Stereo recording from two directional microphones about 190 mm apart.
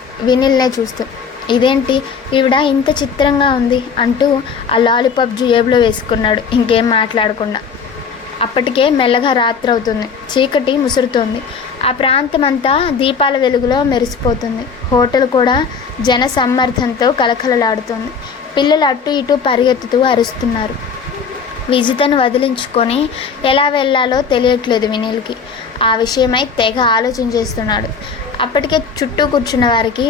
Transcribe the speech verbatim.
వినిల్నే చూస్తూ. ఇదేంటి ఈవిడ ఇంత చిత్రంగా ఉంది అంటూ ఆ లాలీపాప్ జేబులో వేసుకున్నాడు ఇంకేం మాట్లాడకుండా. అప్పటికే మెల్లగా రాత్రి అవుతుంది. చీకటి ముసురుతోంది. ఆ ప్రాంతం అంతా దీపాల వెలుగులో మెరిసిపోతుంది. హోటల్ కూడా జన సమ్మర్దంతో కలకలలాడుతుంది. పిల్లలు అటు ఇటు పరిగెత్తుతూ అరుస్తున్నారు. విజితను వదిలించుకొని ఎలా వెళ్ళాలో తెలియట్లేదు వినిల్కి. ఆ విషయమై తెగ ఆలోచన చేస్తున్నాడు. అప్పటికే చుట్టూ కూర్చున్న వారికి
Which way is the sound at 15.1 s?
25° left (ahead or behind).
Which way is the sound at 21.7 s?
25° left (ahead or behind).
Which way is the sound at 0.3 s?
20° left (ahead or behind).